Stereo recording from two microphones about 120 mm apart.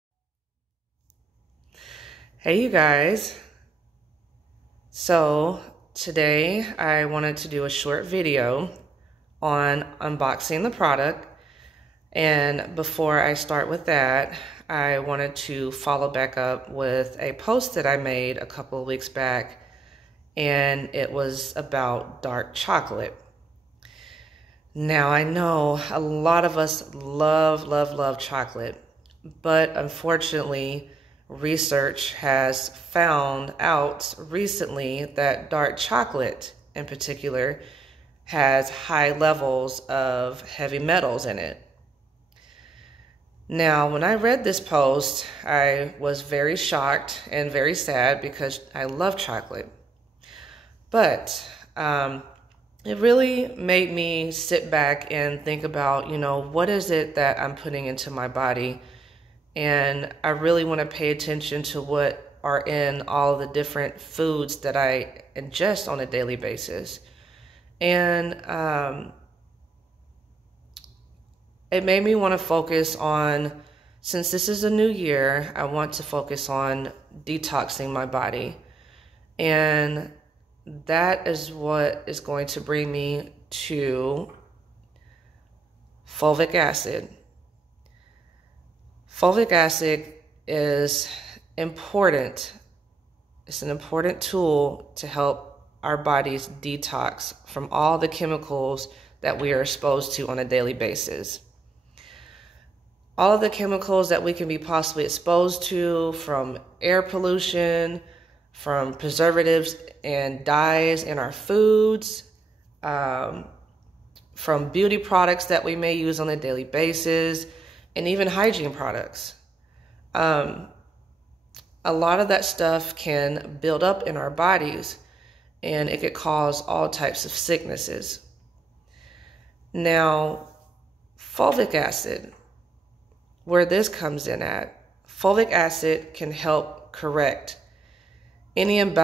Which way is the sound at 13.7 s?
45° right (ahead or behind).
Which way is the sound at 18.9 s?
50° right (ahead or behind).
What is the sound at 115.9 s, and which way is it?
Speech, 50° right (ahead or behind).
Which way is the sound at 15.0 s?
Centre (ahead or behind).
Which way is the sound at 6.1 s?
45° right (ahead or behind).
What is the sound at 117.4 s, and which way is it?
A woman's voice, centre (ahead or behind).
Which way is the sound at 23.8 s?
45° right (ahead or behind).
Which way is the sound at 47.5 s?
45° right (ahead or behind).